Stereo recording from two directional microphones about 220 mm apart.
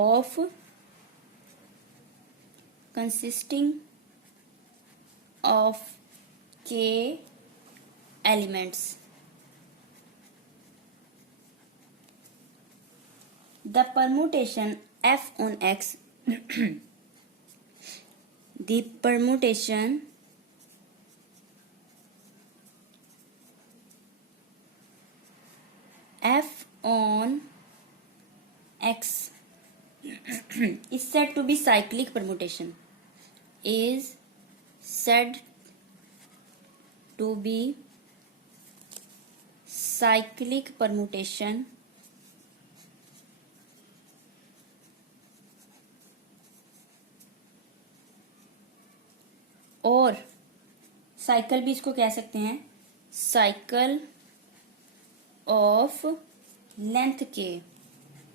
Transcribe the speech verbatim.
of consisting of k elements. The permutation f on x the permutation f on x is said to be cyclic permutation is said to be cyclic permutation और cycle भी इसको कह सकते हैं cycle of length के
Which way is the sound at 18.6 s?
50° right (ahead or behind).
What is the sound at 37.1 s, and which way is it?
A woman's voice, 50° right (ahead or behind).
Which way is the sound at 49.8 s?
50° right (ahead or behind).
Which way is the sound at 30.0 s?
50° right (ahead or behind).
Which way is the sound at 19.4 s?
50° right (ahead or behind).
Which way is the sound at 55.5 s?
50° right (ahead or behind).